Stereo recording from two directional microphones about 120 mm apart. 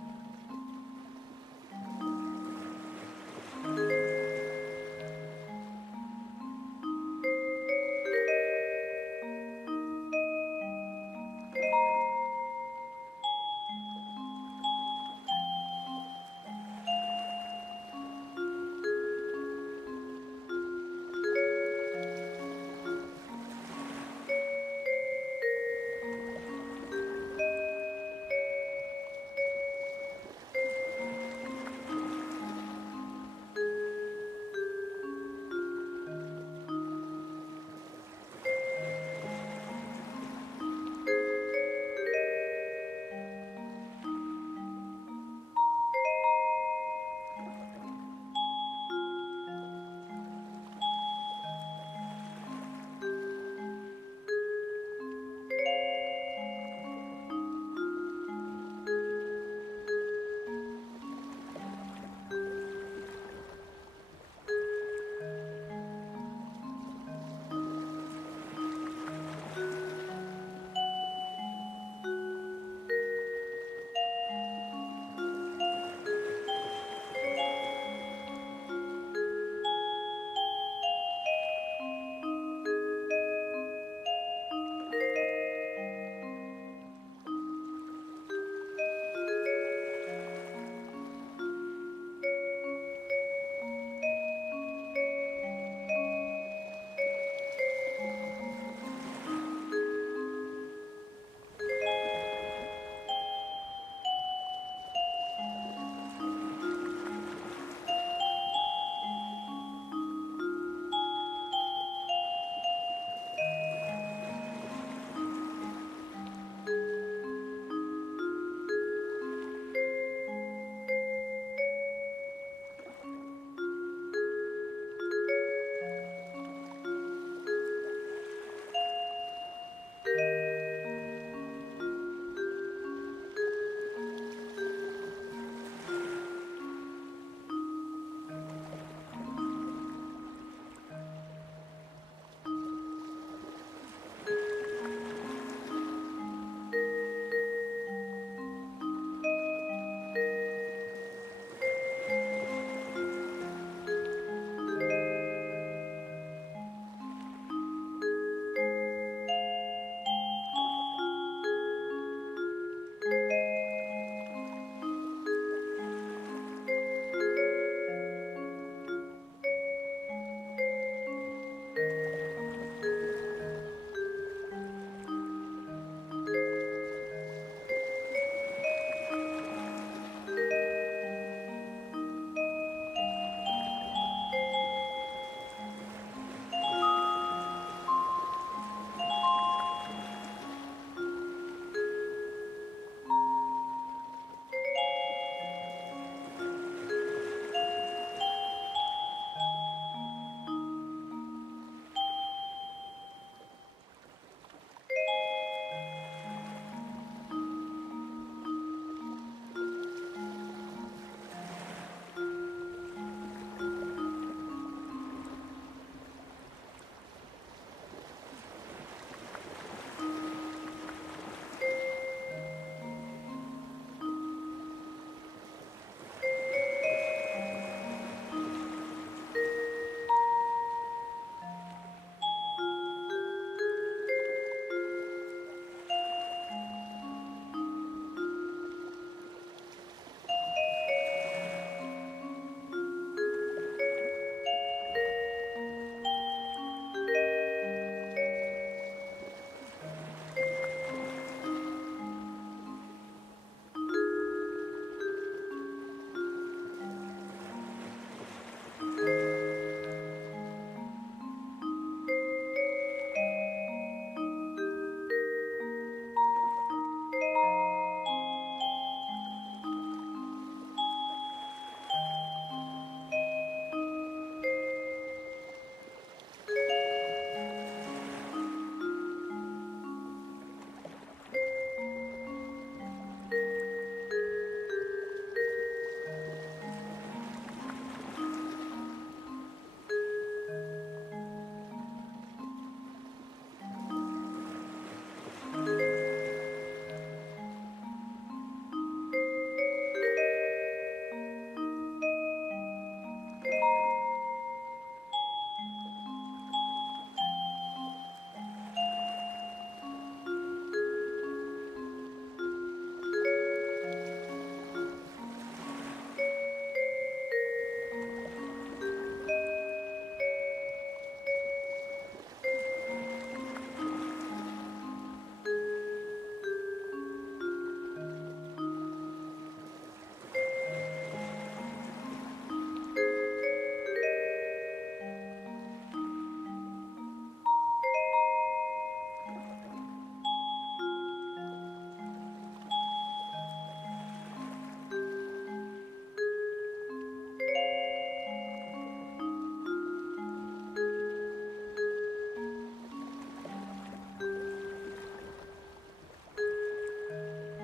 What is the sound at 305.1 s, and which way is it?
Music, centre (ahead or behind).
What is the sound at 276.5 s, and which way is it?
Music, centre (ahead or behind).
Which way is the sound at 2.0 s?
20° right (ahead or behind).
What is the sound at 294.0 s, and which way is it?
Music, 20° right (ahead or behind).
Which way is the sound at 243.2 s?
Centre (ahead or behind).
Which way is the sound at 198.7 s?
Centre (ahead or behind).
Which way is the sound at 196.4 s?
15° right (ahead or behind).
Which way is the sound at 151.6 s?
15° right (ahead or behind).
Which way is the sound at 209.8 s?
35° right (ahead or behind).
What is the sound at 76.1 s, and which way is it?
Glockenspiel, 5° right (ahead or behind).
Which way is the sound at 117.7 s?
Centre (ahead or behind).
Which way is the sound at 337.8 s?
Centre (ahead or behind).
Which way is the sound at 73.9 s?
Centre (ahead or behind).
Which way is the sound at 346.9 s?
Centre (ahead or behind).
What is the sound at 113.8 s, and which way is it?
Music, 15° right (ahead or behind).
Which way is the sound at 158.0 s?
Centre (ahead or behind).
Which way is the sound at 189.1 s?
Centre (ahead or behind).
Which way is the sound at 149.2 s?
Centre (ahead or behind).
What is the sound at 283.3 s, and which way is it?
Music, 5° right (ahead or behind).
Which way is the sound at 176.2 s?
Centre (ahead or behind).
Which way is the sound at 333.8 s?
Centre (ahead or behind).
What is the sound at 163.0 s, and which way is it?
Music, centre (ahead or behind).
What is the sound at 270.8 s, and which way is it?
Music, centre (ahead or behind).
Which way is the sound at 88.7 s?
Centre (ahead or behind).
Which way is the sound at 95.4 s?
Centre (ahead or behind).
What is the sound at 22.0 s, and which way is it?
Music, 35° right (ahead or behind).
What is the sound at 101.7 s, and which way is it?
Music, centre (ahead or behind).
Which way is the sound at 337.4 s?
Centre (ahead or behind).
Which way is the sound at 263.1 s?
Centre (ahead or behind).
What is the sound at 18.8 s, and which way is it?
Music, centre (ahead or behind).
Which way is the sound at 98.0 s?
30° right (ahead or behind).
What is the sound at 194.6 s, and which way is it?
Music, centre (ahead or behind).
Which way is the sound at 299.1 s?
Centre (ahead or behind).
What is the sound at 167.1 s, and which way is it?
Music, centre (ahead or behind).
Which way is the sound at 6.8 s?
Centre (ahead or behind).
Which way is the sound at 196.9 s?
Centre (ahead or behind).